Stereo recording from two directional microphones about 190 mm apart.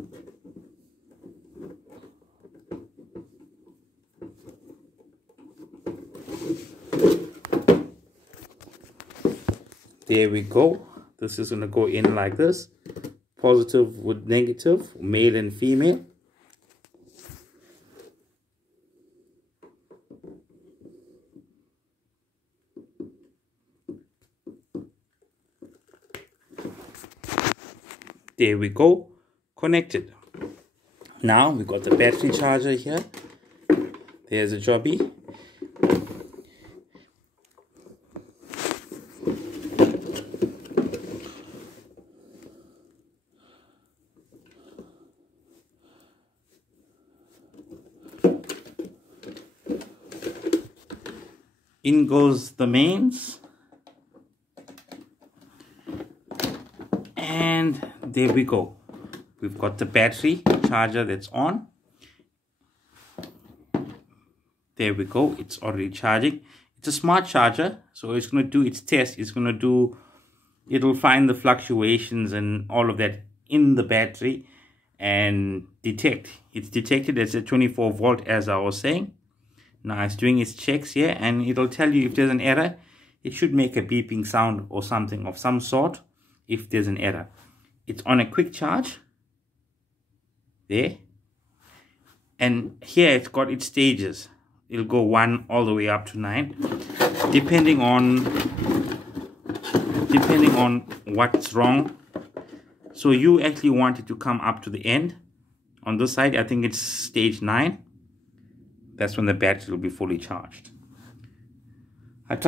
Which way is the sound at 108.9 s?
Centre (ahead or behind).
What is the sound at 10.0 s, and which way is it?
Speech, 20° right (ahead or behind).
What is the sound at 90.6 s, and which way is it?
Speech, 5° right (ahead or behind).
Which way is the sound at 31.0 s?
25° right (ahead or behind).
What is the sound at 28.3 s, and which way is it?
Speech, 5° right (ahead or behind).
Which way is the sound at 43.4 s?
25° right (ahead or behind).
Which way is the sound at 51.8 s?
Centre (ahead or behind).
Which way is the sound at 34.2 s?
25° right (ahead or behind).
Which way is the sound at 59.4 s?
Centre (ahead or behind).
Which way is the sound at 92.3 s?
5° right (ahead or behind).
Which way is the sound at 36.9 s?
30° right (ahead or behind).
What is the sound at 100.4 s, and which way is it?
Speech, centre (ahead or behind).